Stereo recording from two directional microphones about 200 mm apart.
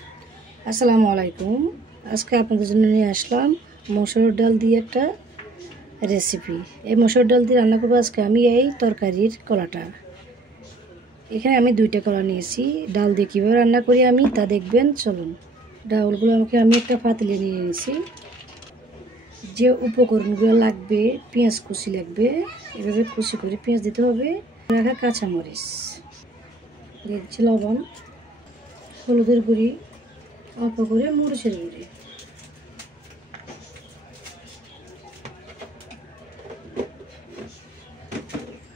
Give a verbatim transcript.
আসসালামু আলাইকুম। আজকে আপনাদের জন্য নিয়ে আসলাম মসুর ডাল দিয়ে একটা রেসিপি। এই মসুর ডাল দিয়ে রান্না করবো আজকে আমি এই তরকারির কলাটা। এখানে আমি দুইটা কলা নিয়েছি। ডাল দিয়ে কীভাবে রান্না করি আমি তা দেখবেন। চলুন, ডালগুলো আমাকে আমি একটা পাতিলে নিয়ে নিয়েছি। যে উপকরণগুলো লাগবে, পেঁয়াজ কুচি লাগবে, এভাবে কুচি করে পেঁয়াজ দিতে হবে, রাখা কাঁচামরিচ দিয়ে দিচ্ছি, লবণ, হলুদের গুঁড়ি, অল্প করে মরিচের গুঁড়ি,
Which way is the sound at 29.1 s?
55° right (ahead or behind).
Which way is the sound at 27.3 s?
50° right (ahead or behind).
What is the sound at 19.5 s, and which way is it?
A woman's voice, 55° right (ahead or behind).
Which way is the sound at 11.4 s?
45° right (ahead or behind).